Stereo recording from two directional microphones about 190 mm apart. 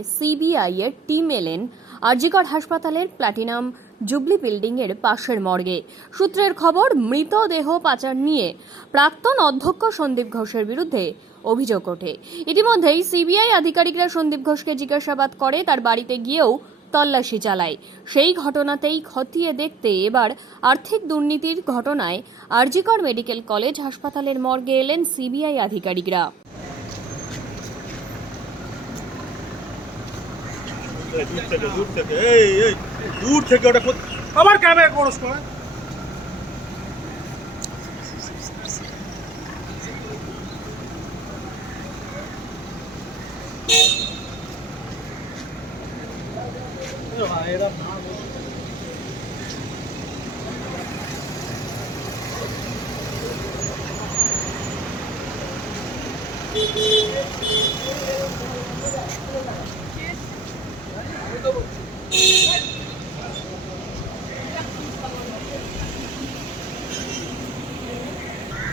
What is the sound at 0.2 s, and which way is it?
A woman's voice, 15° right (ahead or behind).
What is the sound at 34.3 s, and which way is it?
A man's voice, 10° left (ahead or behind).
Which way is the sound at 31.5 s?
50° left (ahead or behind).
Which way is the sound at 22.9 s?
20° right (ahead or behind).